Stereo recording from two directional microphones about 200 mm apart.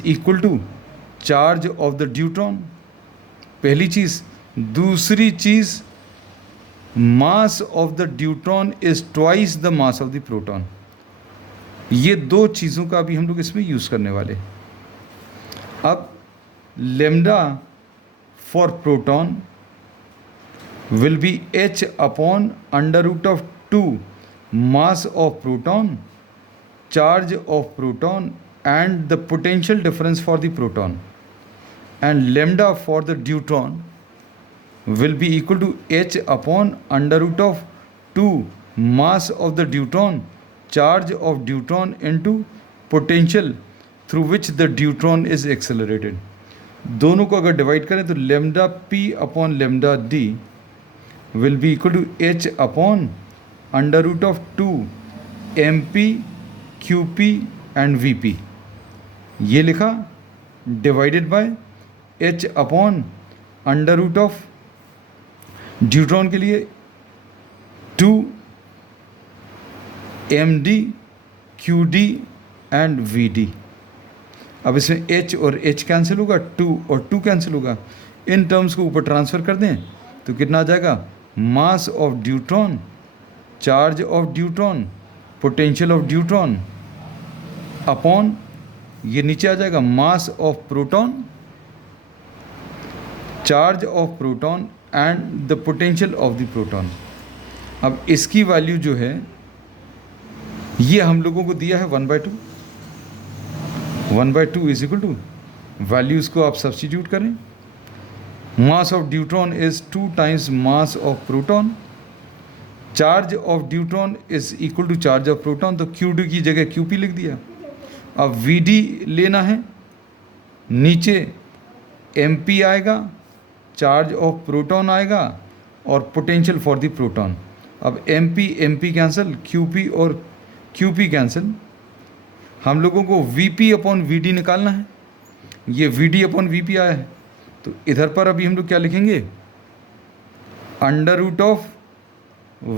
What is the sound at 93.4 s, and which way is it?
Speech, 45° right (ahead or behind).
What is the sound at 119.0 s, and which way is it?
Speech, 45° right (ahead or behind).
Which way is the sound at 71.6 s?
45° right (ahead or behind).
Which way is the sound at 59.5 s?
40° right (ahead or behind).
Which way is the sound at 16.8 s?
45° right (ahead or behind).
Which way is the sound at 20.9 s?
45° right (ahead or behind).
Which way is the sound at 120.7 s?
45° right (ahead or behind).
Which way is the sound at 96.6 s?
60° right (ahead or behind).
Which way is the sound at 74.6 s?
45° right (ahead or behind).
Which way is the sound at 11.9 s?
50° right (ahead or behind).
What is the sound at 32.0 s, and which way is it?
A man's voice, 45° right (ahead or behind).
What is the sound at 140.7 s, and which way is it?
Speech, 45° right (ahead or behind).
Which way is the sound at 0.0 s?
45° right (ahead or behind).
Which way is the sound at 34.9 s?
45° right (ahead or behind).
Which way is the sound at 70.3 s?
45° right (ahead or behind).